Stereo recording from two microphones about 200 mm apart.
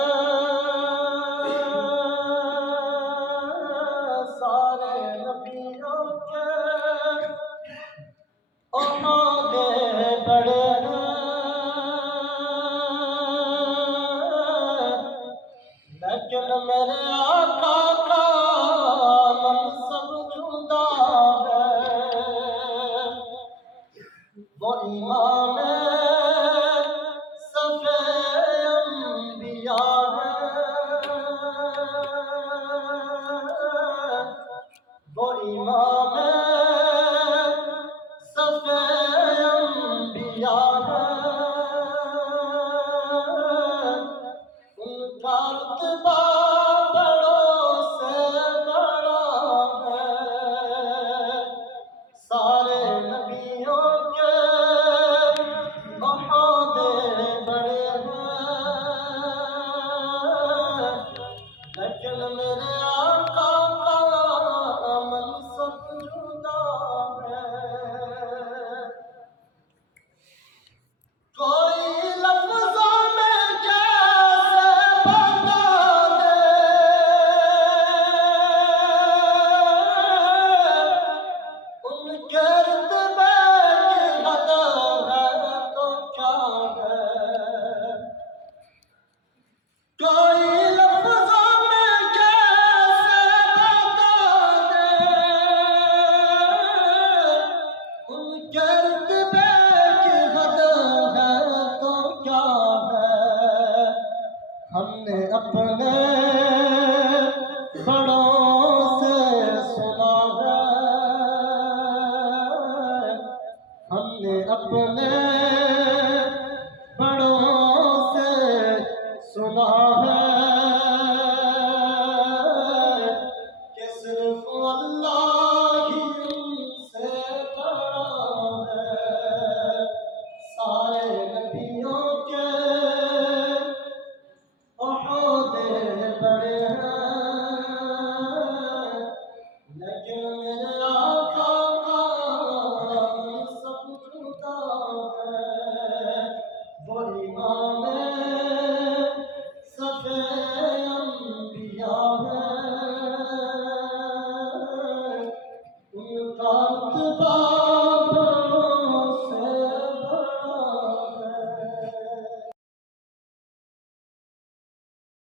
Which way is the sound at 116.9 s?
55° right (ahead or behind).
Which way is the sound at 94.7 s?
60° right (ahead or behind).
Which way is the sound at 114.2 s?
45° right (ahead or behind).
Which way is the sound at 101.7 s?
45° right (ahead or behind).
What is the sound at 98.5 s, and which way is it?
Music, 55° right (ahead or behind).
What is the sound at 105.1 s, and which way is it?
Music, 45° right (ahead or behind).